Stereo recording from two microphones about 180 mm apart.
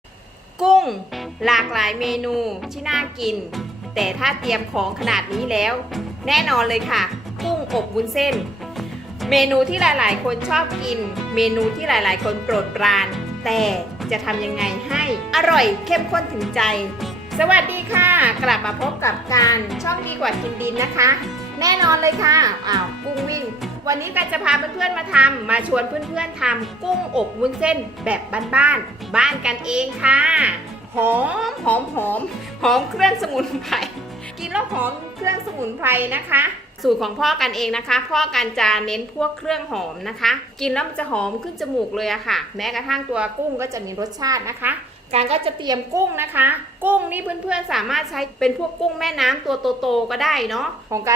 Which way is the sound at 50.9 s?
15° right (ahead or behind).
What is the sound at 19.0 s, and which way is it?
A woman's voice, 20° left (ahead or behind).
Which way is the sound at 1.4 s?
Centre (ahead or behind).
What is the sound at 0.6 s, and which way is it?
Music, centre (ahead or behind).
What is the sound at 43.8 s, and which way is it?
Speech, 20° right (ahead or behind).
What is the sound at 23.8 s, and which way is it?
A woman's voice, 15° right (ahead or behind).